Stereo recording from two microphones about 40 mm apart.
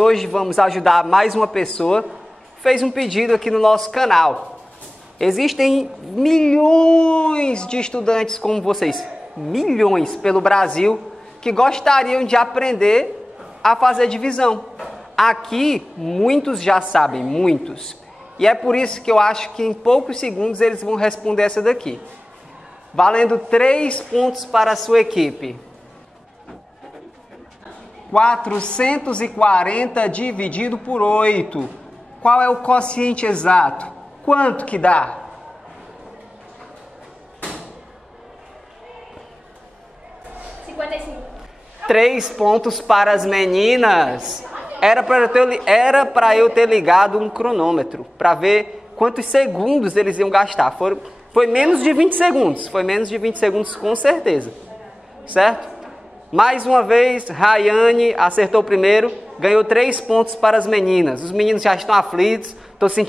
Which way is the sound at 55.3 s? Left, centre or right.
Centre.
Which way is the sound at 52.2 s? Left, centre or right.
Centre.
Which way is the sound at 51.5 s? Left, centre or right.
Right.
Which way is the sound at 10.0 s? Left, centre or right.
Centre.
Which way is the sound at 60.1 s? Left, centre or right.
Centre.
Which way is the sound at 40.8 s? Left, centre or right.
Centre.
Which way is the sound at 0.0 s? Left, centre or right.
Centre.